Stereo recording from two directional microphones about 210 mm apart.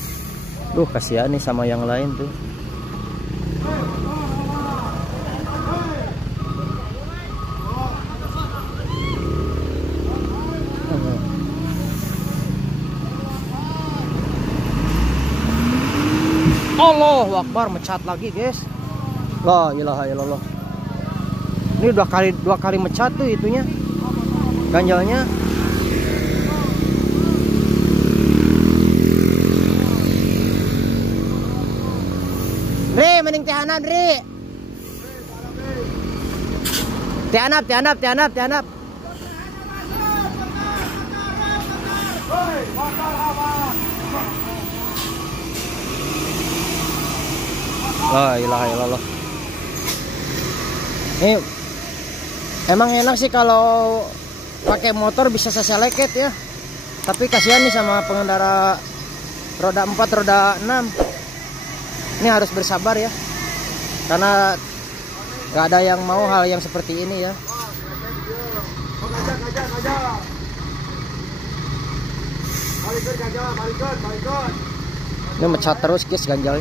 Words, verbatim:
Duh, kasihan nih sama yang lain tuh. Allahu Akbar, mecat lagi guys. La ilaha illallah. Ini dua kali dua kali mecat tuh itunya, ganjalnya. Dre, mending teh hanap, Dre. Teh hanap, teh hanap, teh hanap, teh hanap. La ilaha illallah. Ini emang enak sih kalau pakai motor bisa seseleket ya. Tapi kasihan nih sama pengendara roda empat, roda enam. Ini harus bersabar ya. Karena gak ada yang mau hal yang seperti ini ya. Ini mecat terus guys ganjalnya.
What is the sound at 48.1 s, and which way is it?
Speech, centre (ahead or behind).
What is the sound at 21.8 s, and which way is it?
Speech, 5° right (ahead or behind).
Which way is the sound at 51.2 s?
25° left (ahead or behind).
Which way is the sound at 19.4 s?
15° right (ahead or behind).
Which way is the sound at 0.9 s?
10° left (ahead or behind).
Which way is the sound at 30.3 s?
50° right (ahead or behind).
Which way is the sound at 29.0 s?
50° right (ahead or behind).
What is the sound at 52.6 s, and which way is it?
Speech, 20° left (ahead or behind).